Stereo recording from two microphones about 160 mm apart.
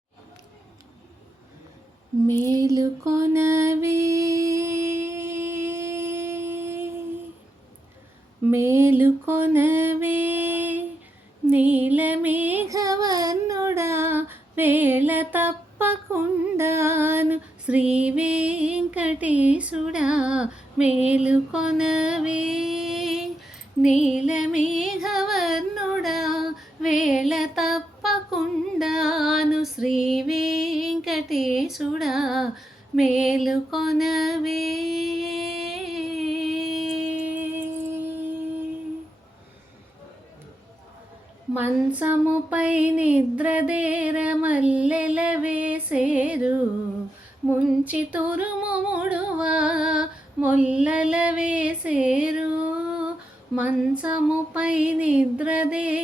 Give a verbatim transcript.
మేలుకొనవే మేలుకొనవే నీలమేఘవర్ణుడా వేళ తప్పకుండాను శ్రీ వెంకటేశుడా మేలుకొనవే నీలమేఘవర్ణుడా వేళ తప్పకుండాను శ్రీ వెంకటేశుడా మేలుకొనవే మంచముపై నిద్రదేర మల్లెల వేసేరు ముంచి తురుము ముడువా మొల్లల వేసేరు మంచముపై నిద్రదే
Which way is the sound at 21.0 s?
5° right (ahead or behind).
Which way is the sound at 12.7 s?
20° right (ahead or behind).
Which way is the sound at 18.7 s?
10° right (ahead or behind).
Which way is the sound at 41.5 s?
10° right (ahead or behind).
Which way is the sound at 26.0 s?
Centre (ahead or behind).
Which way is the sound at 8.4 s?
15° right (ahead or behind).